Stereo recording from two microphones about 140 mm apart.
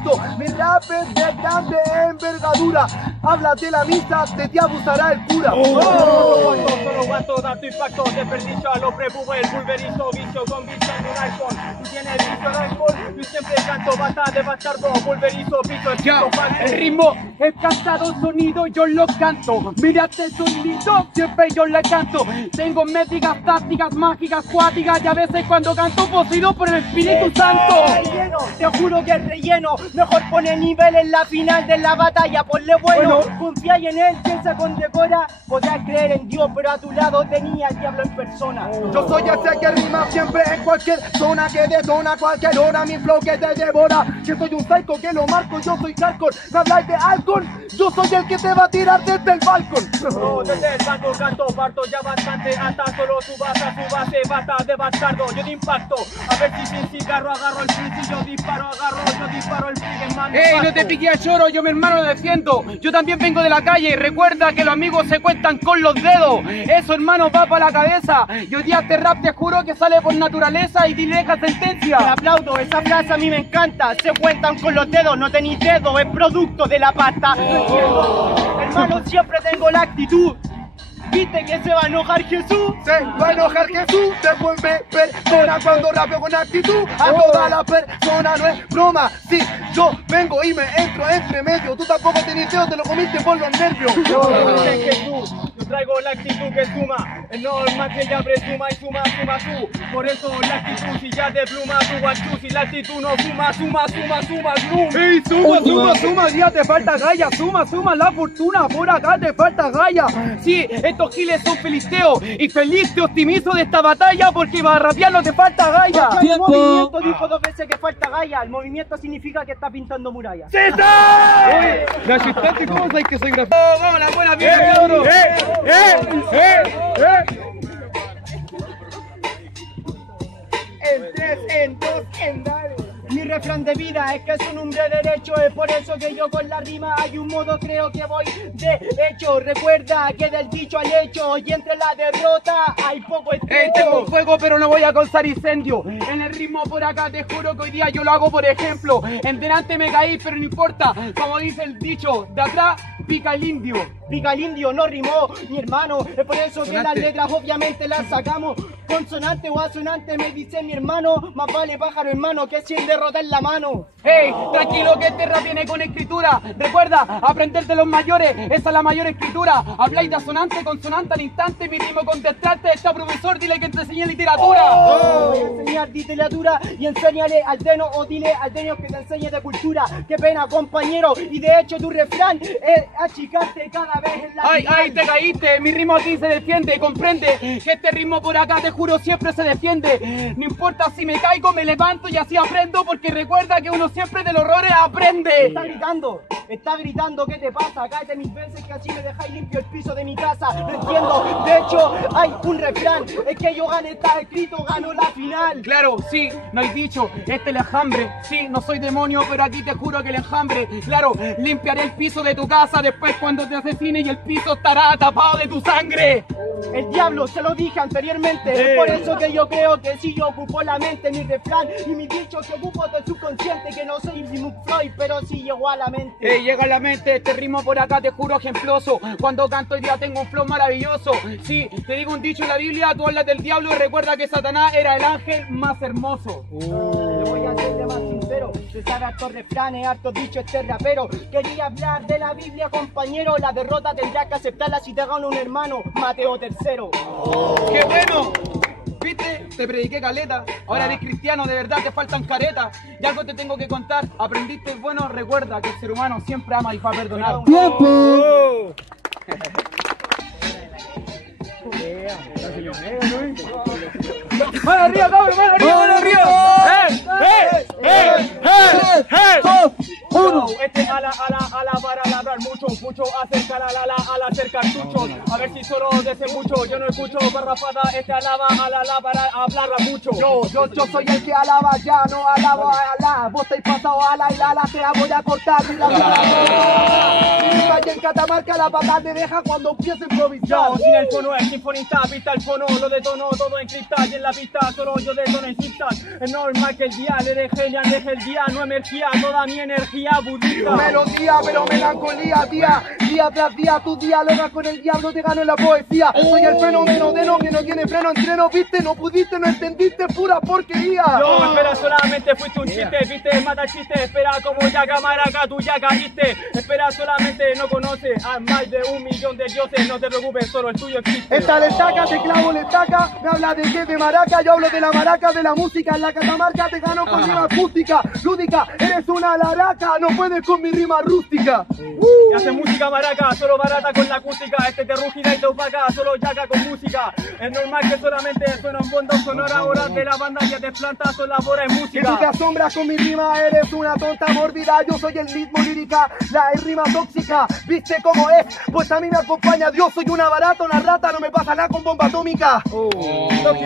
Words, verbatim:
Mi rap es delante de envergadura. Háblate la misa, te te abusará el cura. Oh. Oh. Solo guato, solo guato, dato impacto, desperdicio al hombre bubo, el pulverizo, vicio con vicio en un iPhone. Tú tienes vicio de alcohol, yo siempre canto bata de bastardo, pulverizo, piso, el piso falso. El ritmo es cantado, sonido, yo lo canto. Mírate sonido, siempre yo le canto. Tengo métricas, tácticas, mágicas, cuáticas, y a veces cuando canto poseído por el Espíritu Santo. Relleno, te juro que es relleno. Mejor pone nivel en la final de la batalla, ponle bueno, bueno. Confiáis en él, piensa con decora. Podrás creer en Dios, pero a tu lado tenía el diablo en persona. Oh. Yo soy ese que rima siempre en cualquier zona, que detona cualquier hora, mi flow que te devora. Que soy un psycho que lo marco, yo soy hardcore. ¿Me habláis de alcohol? Yo soy el que te va a tirar desde el balcón. Oh, desde el balcón canto, parto ya bastante, hasta solo su base, su base, bata de bastardo. Yo te impacto, a ver si sin cigarro agarro el freeze, yo disparo, agarro, yo disparo el freeze, mano. Ey, no te piques al choro, yo mi hermano lo defiendo. Yo también vengo de la calle, recuerda que los amigos se cuentan con los dedos. Eso, hermano, va para la cabeza. Y hoy día este rap te juro que sale por naturaleza y dile esa sentencia. Te aplaudo, esa frase a mí me encanta. Se cuentan con los dedos, no tenéis dedos, es producto de la pasta. No entiendo, hermano, siempre tengo la actitud. ¿Viste que se va a enojar Jesús? Se va a enojar Jesús, después me perdona cuando rapeo con actitud. A toda la persona, no es broma. Sí, yo vengo y me entro entre medio. Tú tampoco tenés dedo, te lo comiste por los nervios. Yo soy Jesús, yo traigo la actitud que suma. Es normal que ya presuma y suma, suma tú. Por eso la actitud, si ya de pluma, tu guachú. Si la actitud no suma, suma, suma, suma, suma. Y suma, suma, suma, ya te falta galla. Suma, suma la fortuna, por acá te falta galla. Sí, esto Estos giles son filisteos y feliz te optimizo de esta batalla porque va a rapear no te falta galla. El movimiento dijo dos veces que falta galla. El movimiento significa que está pintando murallas. ¡Sí! Oye, me asustaste, ¿cómo sabes que soy gracioso? Oh, vamos, la buena vida, cabrón. ¡Eh! ¡Eh! ¡Eh! ¡Eh! En tres, en dos, en dale. Mi refrán de vida es que es un hombre derecho, es por eso que yo con la rima hay un modo creo que voy de hecho. Recuerda que del dicho al hecho y entre la derrota hay poco estrecho. Eh, tengo fuego pero no voy a causar incendio. En el ritmo por acá te juro que hoy día yo lo hago por ejemplo. En delante me caí pero no importa, como dice el dicho, de atrás pica el indio. Pica el indio, no rimó, mi hermano, es por eso que las letras obviamente las sacamos. Consonante o asonante me dice mi hermano, más vale pájaro hermano que cien derrotas en la mano. Hey, tranquilo que este rap viene con escritura. Recuerda, aprender de los mayores, esa es la mayor escritura. Habláis de asonante, consonante al instante, mi ritmo contestarte. Está profesor, dile que te enseñe literatura. Oh, voy a enseñar literatura y enséñale al deno o dile al deno que te enseñe. de cultura que pena, compañero, y de hecho tu refrán es achicarte cada vez en la ay, final. Ay, te caíste, mi ritmo a ti se defiende, comprende que este ritmo por acá, te juro, siempre se defiende. No importa si me caigo, me levanto y así aprendo, porque recuerda que uno siempre de los errores aprende. Está gritando, está gritando, ¿qué te pasa? Cállate mil veces que así me dejáis limpio el piso de mi casa. No entiendo, de hecho hay un refrán, es que yo gané, está escrito, ganó la final. Claro, sí, no hay dicho, este es el enjambre, sí, no soy demonio, pero aquí te juro que el enjambre, claro, limpiaré el piso de tu casa después cuando te asesine y el piso estará tapado de tu sangre. El diablo, se lo dije anteriormente, eh. es por eso que yo creo que si yo ocupo la mente, mi refrán y mi dicho que ocupo todo el subconsciente, que no soy Sigmund Freud, pero sí llegó a la mente. Eh, llega a la mente este ritmo por acá, te juro ejemploso, cuando canto hoy día tengo un flow maravilloso. Sí, te digo un dicho en la Biblia, tú hablas del diablo y recuerda que Satanás era el ángel más hermoso. Uh. Le voy a ser más sincero, se sabe hartos refranes, hartos dichos este rapero. Quería hablar de la Biblia, compañero, la derrota tendrás que aceptarla si te gana un hermano, Mateo tercero. Oh. ¡Qué bueno! ¿Viste? Te prediqué caleta, ahora eres cristiano, de verdad te faltan caretas. Y algo te tengo que contar, aprendiste bueno, recuerda que el ser humano siempre ama y va a perdonar. ¡Tiempo! Oh. ¡Mano arriba, cabrón! ¡Mano arriba, mano arriba! ¡Eh! ¡Eh! ¡Eh! ¡Eh! ¡Eh! ¡Dos! ¡Uno! Este ala, ala, ala para labrar mucho, mucho acercar ala, ala, ala, acercar chuchos. A ver si solo desde mucho, yo no escucho garrafada, este alaba, ala, ala para hablar mucho. Yo, yo, yo soy el que alaba, ya no alabo a ala. Vos estáis pasado a la y la ala te la voy a cortar. Y la y en Catamarca la patada te deja cuando empiezo a improvisar. Yo, sin el fono, el sinfonista, pista el fono, lo detono todo en cristal y en la pista solo yo detono en cristas. Es normal que el día le dé genial, deje el día, no emergía toda mi energía budista. Melodía, pero melancolía, día, día tras día, tu diálogas con el diablo, te gano en la poesía. Soy el fenómeno de no que no tiene freno, entreno, viste, no pudiste, no entendiste, pura porquería. Yo, espera, solamente fuiste un chiste, viste, mata chiste, espera como ya camaraca, tú ya caíste. Espera, solamente no conoces a más de un millón de dioses, no te preocupes, solo el tuyo existe. Esta destaca, te clavo la estaca, me habla de qué, de maraca, yo hablo de la maraca, de la música, en la Catamarca te gano con rima acústica, lúdica, eres una laraca, no puedes con mi rima rústica. Uh. Hace música maraca, solo barata con la acústica, este te rúgida y te opaca, solo yaca con música. Es normal que solamente suena un fondo sonora, horas de la banda ya te planta, son las horas en música. Que tú te asombras con mi rima, eres una tonta mórbida, yo soy el mismo lírica, la rima tóxica, ¿viste cómo es? Pues a mí me acompaña Dios, soy una barata, una rata, no me pasa nada con bomba atómica. Oh.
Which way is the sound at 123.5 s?
90° right.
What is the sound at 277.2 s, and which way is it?
Music, 40° right (ahead or behind).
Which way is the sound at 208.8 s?
30° right (ahead or behind).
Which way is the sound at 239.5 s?
35° right (ahead or behind).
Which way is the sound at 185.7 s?
25° right (ahead or behind).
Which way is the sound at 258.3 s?
30° left (ahead or behind).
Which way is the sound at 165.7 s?
20° right (ahead or behind).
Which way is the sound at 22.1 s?
60° left (ahead or behind).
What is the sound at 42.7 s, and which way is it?
Music, 5° left (ahead or behind).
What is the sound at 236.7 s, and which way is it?
Speech, 75° left (ahead or behind).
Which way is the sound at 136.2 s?
30° right (ahead or behind).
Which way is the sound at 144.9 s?
15° right (ahead or behind).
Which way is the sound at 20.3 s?
50° left (ahead or behind).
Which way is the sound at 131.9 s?
70° left (ahead or behind).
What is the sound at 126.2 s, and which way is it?
Speech, 55° left (ahead or behind).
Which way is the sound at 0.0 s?
35° left (ahead or behind).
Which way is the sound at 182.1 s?
40° right (ahead or behind).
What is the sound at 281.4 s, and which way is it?
Speech, 20° right (ahead or behind).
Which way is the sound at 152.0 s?
35° right (ahead or behind).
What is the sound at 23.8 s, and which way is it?
Speech, 5° right (ahead or behind).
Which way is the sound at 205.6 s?
90° right.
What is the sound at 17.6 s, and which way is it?
Speech, 40° left (ahead or behind).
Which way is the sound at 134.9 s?
15° right (ahead or behind).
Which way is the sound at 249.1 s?
50° right (ahead or behind).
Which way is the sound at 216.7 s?
10° right (ahead or behind).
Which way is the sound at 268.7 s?
25° right (ahead or behind).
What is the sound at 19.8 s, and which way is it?
Speech, 15° left (ahead or behind).